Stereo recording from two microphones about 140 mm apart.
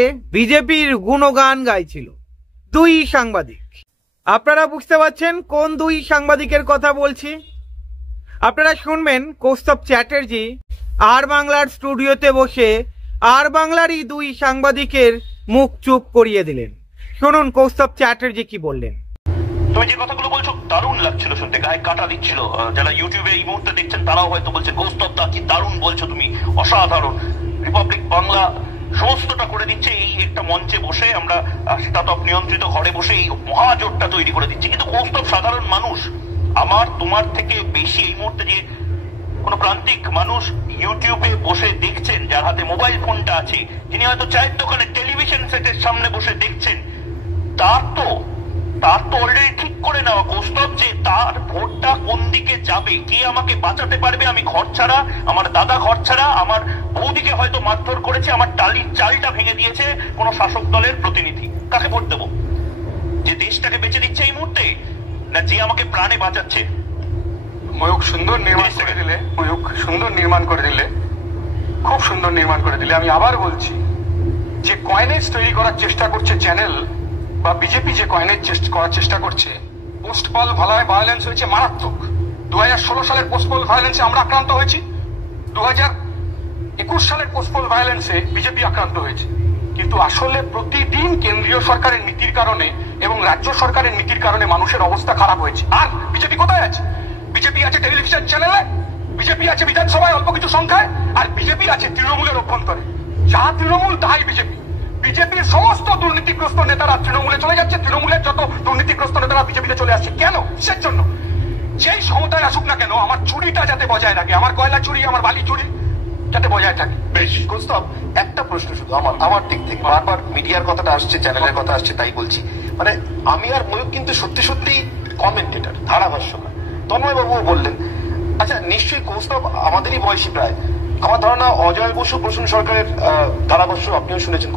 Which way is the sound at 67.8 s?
20° left (ahead or behind).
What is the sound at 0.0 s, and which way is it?
A man's voice, 5° right (ahead or behind).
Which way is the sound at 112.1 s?
20° left (ahead or behind).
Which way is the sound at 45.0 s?
15° left (ahead or behind).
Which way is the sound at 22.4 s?
20° left (ahead or behind).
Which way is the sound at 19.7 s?
20° left (ahead or behind).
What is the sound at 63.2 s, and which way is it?
Speech, 20° left (ahead or behind).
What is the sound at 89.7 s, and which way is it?
A man's voice, 20° left (ahead or behind).